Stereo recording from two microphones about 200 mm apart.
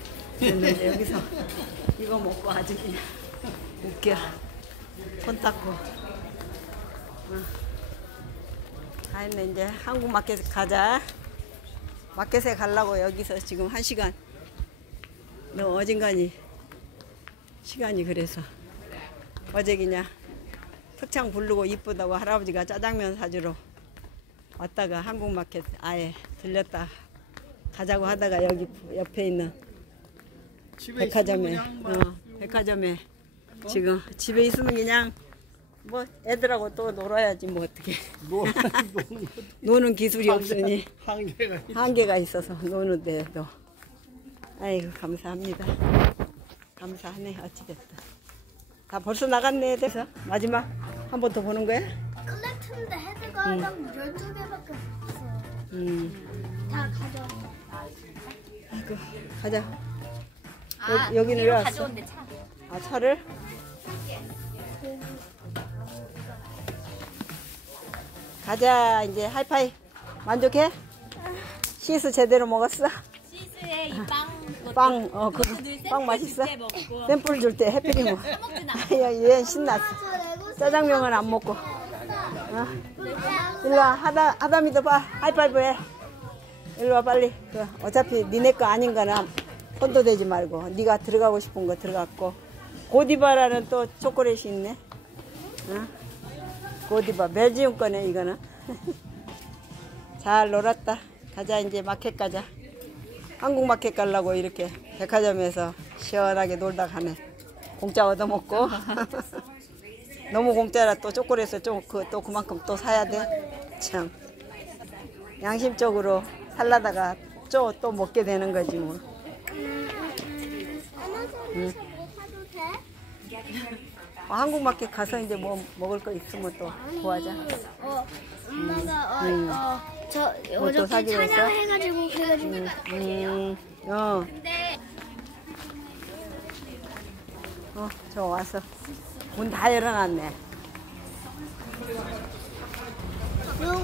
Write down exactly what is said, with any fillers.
근데 여기서 이거 먹고 아주 그냥 웃겨. 손 닦고. 어. 다 했네. 이제 한국 마켓 가자. 마켓에 가려고 여기서 지금 한 시간. 너 어진간히 시간이 그래서. 어제 그냥 턱창 부르고 이쁘다고 할아버지가 짜장면 사주러 왔다가 한국 마켓 아예 들렸다 가자고 하다가 여기 옆에 있는 백화점에 어, 백화점에 어? 지금 집에 있으면 그냥 뭐 애들하고 또 놀아야지 뭐 어떻게 노는, 노는, 노는 기술이 한계가, 없으니 한계가, 한계가 있어서 노는데도 아이고 감사합니다. 감사하네. 어찌됐든 다 벌써 나갔네. 돼서 마지막 한 번 더 보는 거야? 컬렉트인데 헤드가 응. 딱 열두 개밖에 없어. 음. 다 가져. 아이고 가자. 아, 여, 여기는 왜 왔어? 가져온대, 차. 아 차를? 가자. 이제 하이파이. 만족해? 시스 제대로 먹었어? 시스에 이 빵. 빵, 어, 그, 빵 맛있어? 샘플 줄 때 해피리 먹어. 얘 신났어. 짜장면은 안 먹고. 어? 일로와, 하다, 하다미도 봐. 하이파이브 해. 일로와, 빨리. 그, 어차피 니네 거 아닌 거나 손도 대지 말고. 니가 들어가고 싶은 거 들어갔고. 고디바라는 또 초콜릿이 있네. 어? 고디바. 벨지움 거네, 이거는. 잘 놀았다. 가자, 이제 마켓 가자. 한국 마켓 가려고 이렇게 백화점에서 시원하게 놀다 가네. 공짜 얻어먹고. 너무 공짜라 또 초콜릿을 좀 그 또 그만큼 또 사야 돼. 참 양심적으로 살라다가 또 또 먹게 되는 거지 뭐. 응. 어, 한국 마켓 가서 이제 뭐 먹을 거 있으면 또 구하자. 어, 엄마가 응. 어, 어, 저 어저께 찬양해가지고 그래가지고. 응. 응. 어. 어, 저 와서 문 다 열어놨네.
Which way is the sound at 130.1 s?
35° left (ahead or behind).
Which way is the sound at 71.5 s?
10° right (ahead or behind).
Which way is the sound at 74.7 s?
5° right (ahead or behind).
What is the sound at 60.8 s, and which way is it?
A woman's voice, 15° left (ahead or behind).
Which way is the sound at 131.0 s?
85° left.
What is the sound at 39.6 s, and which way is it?
Speech, 50° left (ahead or behind).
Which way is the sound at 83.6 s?
15° right (ahead or behind).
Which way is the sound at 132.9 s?
Centre (ahead or behind).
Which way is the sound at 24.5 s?
65° left (ahead or behind).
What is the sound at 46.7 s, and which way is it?
Speech, centre (ahead or behind).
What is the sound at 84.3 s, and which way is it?
Speech, 15° right (ahead or behind).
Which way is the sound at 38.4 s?
65° left (ahead or behind).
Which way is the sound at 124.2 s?
5° left (ahead or behind).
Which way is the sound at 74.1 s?
25° left (ahead or behind).